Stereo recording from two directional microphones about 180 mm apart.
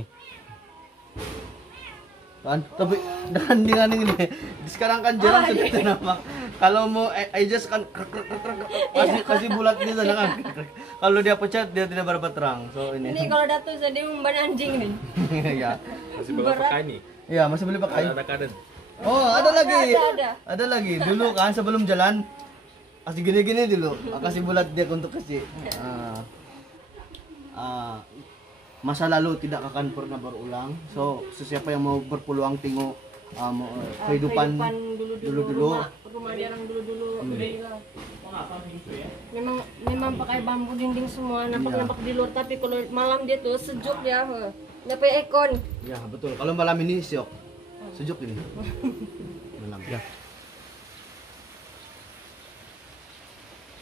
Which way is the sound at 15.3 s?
10° right (ahead or behind).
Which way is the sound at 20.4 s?
15° right (ahead or behind).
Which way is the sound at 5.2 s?
35° right (ahead or behind).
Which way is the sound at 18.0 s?
60° right (ahead or behind).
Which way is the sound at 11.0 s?
5° right (ahead or behind).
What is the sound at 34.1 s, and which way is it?
Speech, 15° right (ahead or behind).